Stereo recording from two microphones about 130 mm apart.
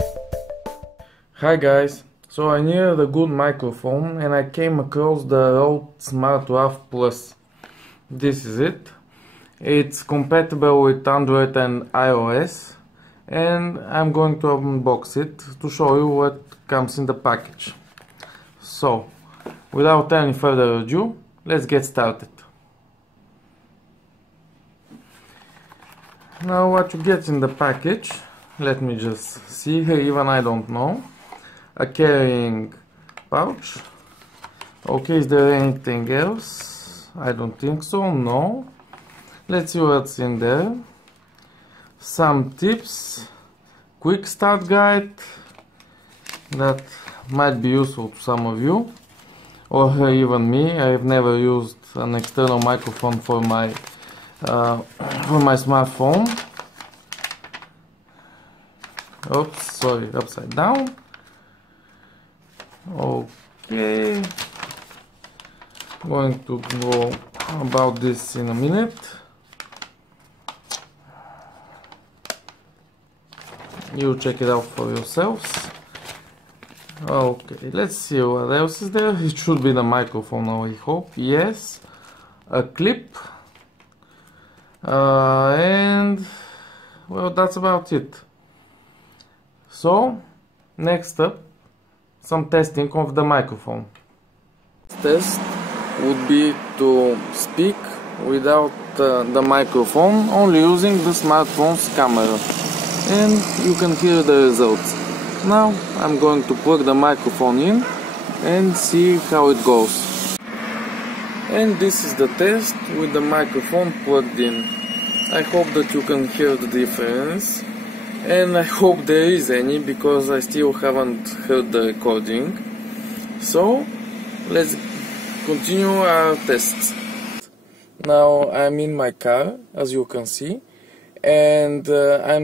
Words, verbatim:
Hi guys, so I needed a good microphone and I came across the Rode SmartWav Plus. This is it. It's compatible with Android and iOS, and I'm going to unbox it to show you what comes in the package. So, without any further ado, let's get started. Now what you get in the package, let me just see here, even I don't know. A carrying pouch. Okay, is there anything else? I don't think so, no. Let's see what's in there. Some tips, quick start guide that might be useful to some of you, or even me. I've never used an external microphone for my uh, for my smartphone. Oops, sorry, upside down. Okay, going to go about this in a minute. You check it out for yourselves. Okay, let's see what else is there. It should be the microphone now, I hope. Yes, a clip, uh, and well, that's about it. So, next up, some testing of the microphone. Test would be to speak without uh, the microphone, only using the smartphone's camera, and you can hear the results. Now I'm going to plug the microphone in and see how it goes. And this is the test with the microphone plugged in. I hope that you can hear the difference, and I hope there is any, because I still haven't heard the recording. So let's continue our tests. Now I'm in my car, as you can see, and uh, I'm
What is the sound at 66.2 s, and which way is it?
Speech, 40° left (ahead or behind).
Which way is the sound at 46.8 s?
25° left (ahead or behind).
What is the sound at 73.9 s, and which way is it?
Speech, 30° left (ahead or behind).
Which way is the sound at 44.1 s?
25° left (ahead or behind).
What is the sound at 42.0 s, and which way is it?
Speech, 30° left (ahead or behind).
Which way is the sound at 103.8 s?
20° right (ahead or behind).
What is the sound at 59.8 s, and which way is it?
Speech, 35° left (ahead or behind).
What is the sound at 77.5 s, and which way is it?
Speech, 35° left (ahead or behind).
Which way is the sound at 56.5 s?
25° left (ahead or behind).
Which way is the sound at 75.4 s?
5° left (ahead or behind).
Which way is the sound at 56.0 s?
15° left (ahead or behind).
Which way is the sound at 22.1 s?
15° left (ahead or behind).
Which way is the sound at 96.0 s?
15° right (ahead or behind).